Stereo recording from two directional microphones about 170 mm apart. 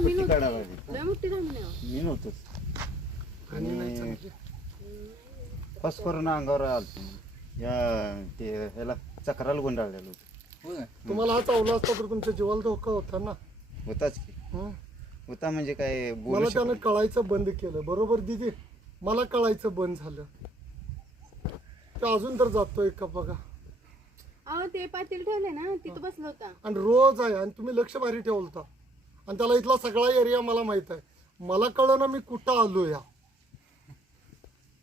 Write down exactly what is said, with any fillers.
पट्टी काढावी मीन होतोच आणि फस करून अंगावर आलतो या ते ह्याला चक्राला गुंडाळलेलं होतं. तुम्हाला हा चावला असता तर तुमच्या जीवाला धोका होता ना? होताच की. होता म्हणजे काय मला त्यानं कळायचं बंद केलं. बरोबर दिदी, मला कळायचं बंद झालं. ते अजून तर जातोय का बघा. ते पातील ठेवले ना तिथं बसला होता आणि रोज आहे आणि तुम्ही लक्ष भारी ठेवलता आणि त्याला इथला सगळा एरिया मला माहित आहे. मला कळलं ना मी कुठं आलो या.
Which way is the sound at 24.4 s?
20° right (ahead or behind).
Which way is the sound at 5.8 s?
10° left (ahead or behind).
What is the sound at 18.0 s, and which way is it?
Speech, 10° right (ahead or behind).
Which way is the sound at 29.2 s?
5° right (ahead or behind).